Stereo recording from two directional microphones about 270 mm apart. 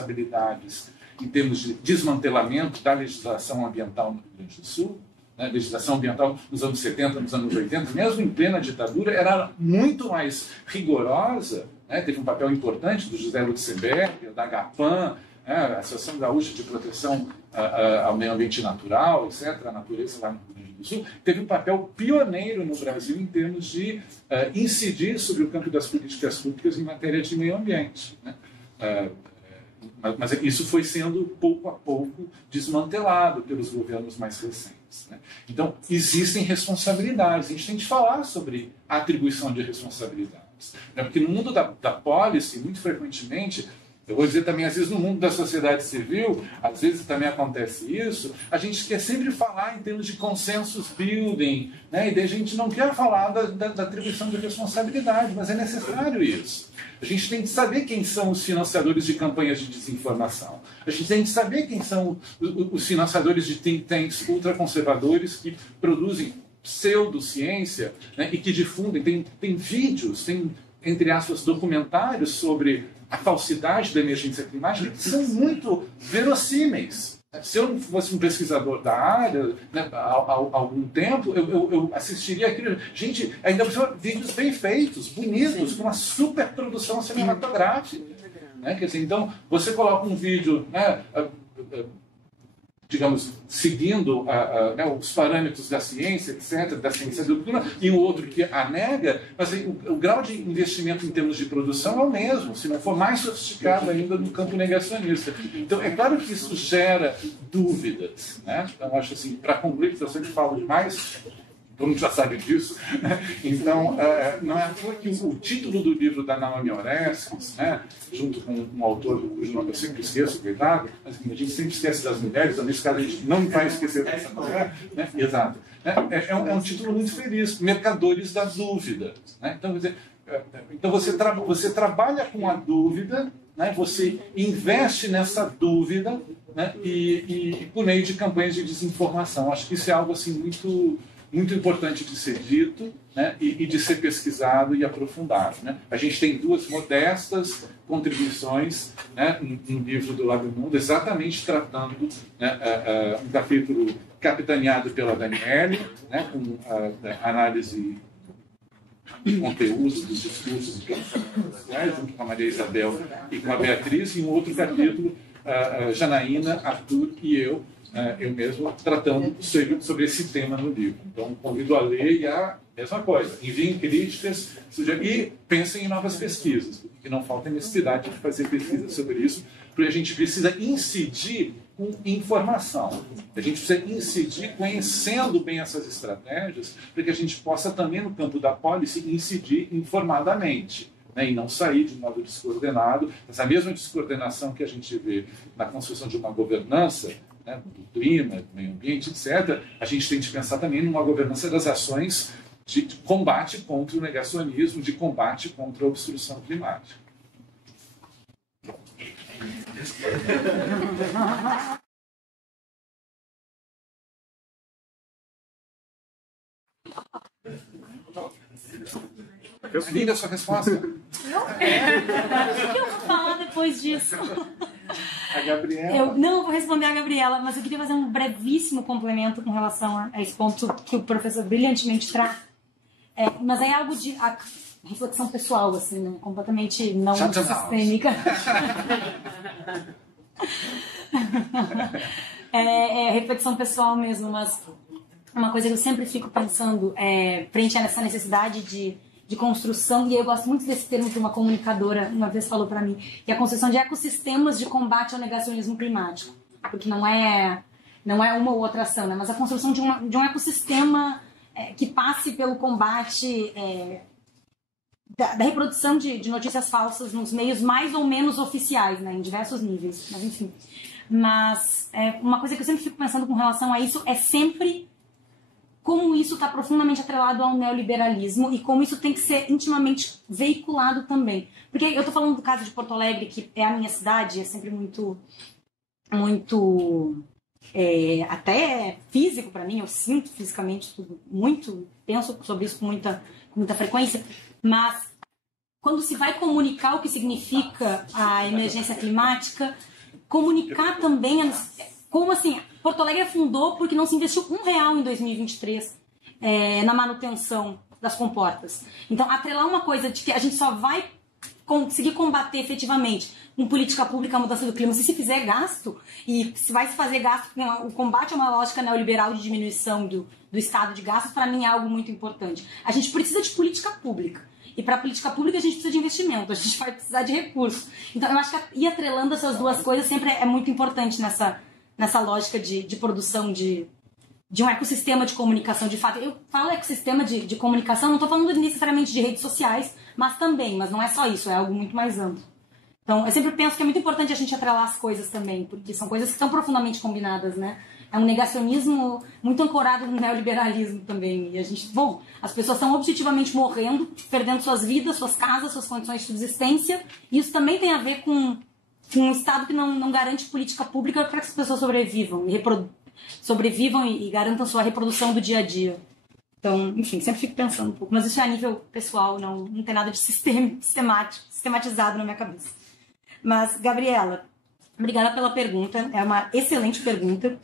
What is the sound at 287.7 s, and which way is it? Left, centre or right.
A woman's voice, left.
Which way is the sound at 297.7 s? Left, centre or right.
Centre.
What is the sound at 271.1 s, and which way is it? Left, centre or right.
A woman's voice, left.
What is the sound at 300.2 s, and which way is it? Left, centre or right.
A woman's voice, left.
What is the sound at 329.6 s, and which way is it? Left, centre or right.
A woman's voice, centre.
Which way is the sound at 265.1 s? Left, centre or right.
Left.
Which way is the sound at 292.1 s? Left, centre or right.
Centre.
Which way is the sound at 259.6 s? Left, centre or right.
Left.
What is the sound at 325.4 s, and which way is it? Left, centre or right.
A woman's voice, left.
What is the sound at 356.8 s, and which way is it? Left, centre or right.
A woman's voice, centre.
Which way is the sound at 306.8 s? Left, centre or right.
Left.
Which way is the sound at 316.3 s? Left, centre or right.
Left.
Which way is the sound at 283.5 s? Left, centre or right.
Left.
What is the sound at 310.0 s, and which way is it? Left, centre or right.
A woman's voice, left.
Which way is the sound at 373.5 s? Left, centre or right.
Left.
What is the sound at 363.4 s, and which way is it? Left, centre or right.
A woman's voice, centre.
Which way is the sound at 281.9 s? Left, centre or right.
Left.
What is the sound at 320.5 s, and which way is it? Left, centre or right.
A woman's voice, left.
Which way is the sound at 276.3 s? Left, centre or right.
Left.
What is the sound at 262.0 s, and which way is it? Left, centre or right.
A woman's voice, left.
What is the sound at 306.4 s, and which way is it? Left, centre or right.
Speech, centre.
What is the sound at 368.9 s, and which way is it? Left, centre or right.
A woman's voice, left.